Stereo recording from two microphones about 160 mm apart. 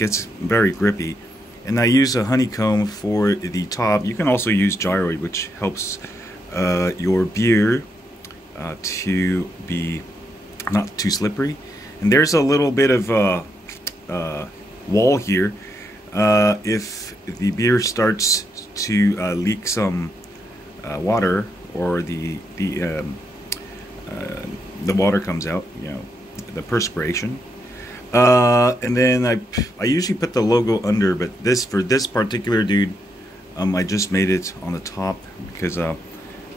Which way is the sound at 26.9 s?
20° left (ahead or behind).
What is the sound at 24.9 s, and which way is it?
Speech, 20° left (ahead or behind).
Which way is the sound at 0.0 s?
20° left (ahead or behind).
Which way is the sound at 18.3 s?
20° left (ahead or behind).